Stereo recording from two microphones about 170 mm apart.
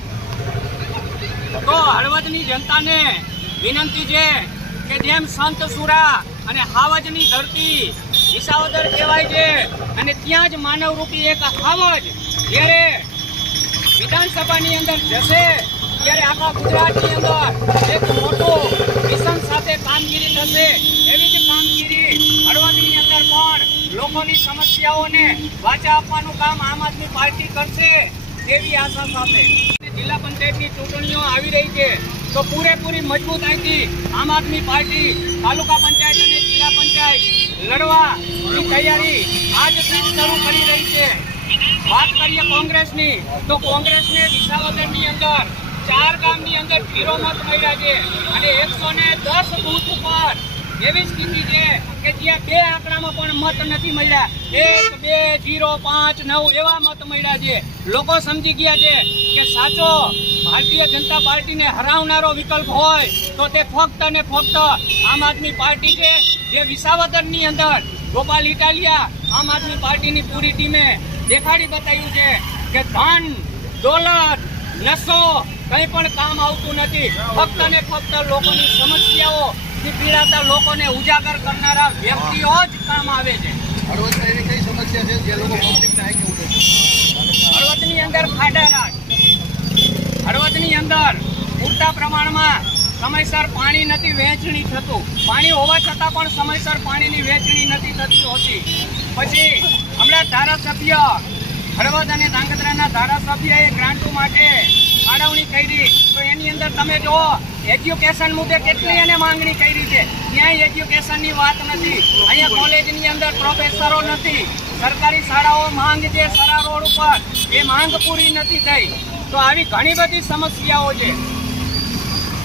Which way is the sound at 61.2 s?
30° left (ahead or behind).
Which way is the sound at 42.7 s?
25° left (ahead or behind).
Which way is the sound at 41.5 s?
50° left (ahead or behind).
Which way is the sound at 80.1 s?
15° left (ahead or behind).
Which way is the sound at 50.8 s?
30° left (ahead or behind).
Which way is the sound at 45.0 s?
30° left (ahead or behind).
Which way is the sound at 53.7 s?
25° left (ahead or behind).